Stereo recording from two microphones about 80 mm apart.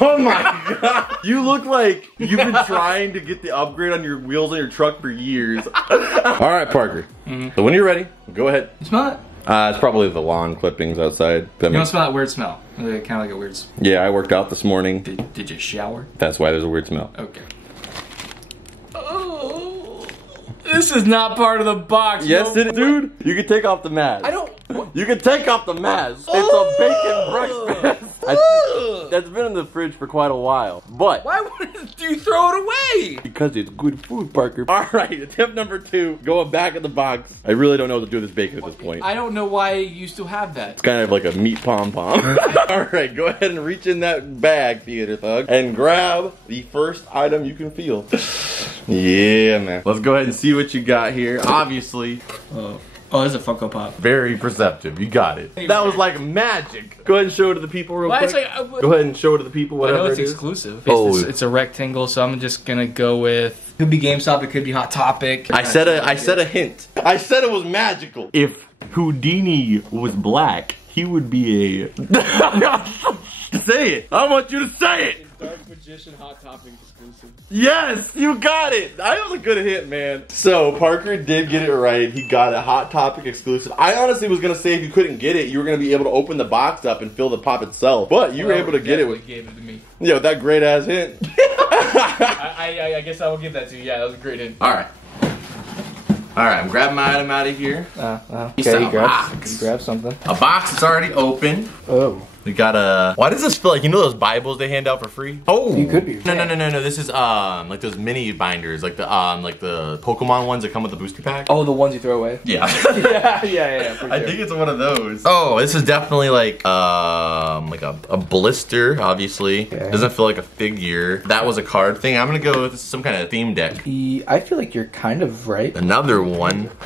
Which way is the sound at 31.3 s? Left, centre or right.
Centre.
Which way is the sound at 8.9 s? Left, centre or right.
Centre.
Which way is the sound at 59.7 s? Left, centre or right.
Centre.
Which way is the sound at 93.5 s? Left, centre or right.
Centre.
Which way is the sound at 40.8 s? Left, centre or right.
Right.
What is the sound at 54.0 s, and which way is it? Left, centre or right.
Speech, right.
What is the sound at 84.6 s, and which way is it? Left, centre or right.
Speech, left.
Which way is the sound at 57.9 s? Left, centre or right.
Centre.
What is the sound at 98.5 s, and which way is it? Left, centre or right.
A man's voice, centre.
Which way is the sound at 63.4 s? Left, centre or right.
Centre.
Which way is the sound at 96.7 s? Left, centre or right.
Centre.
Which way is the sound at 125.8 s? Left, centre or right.
Centre.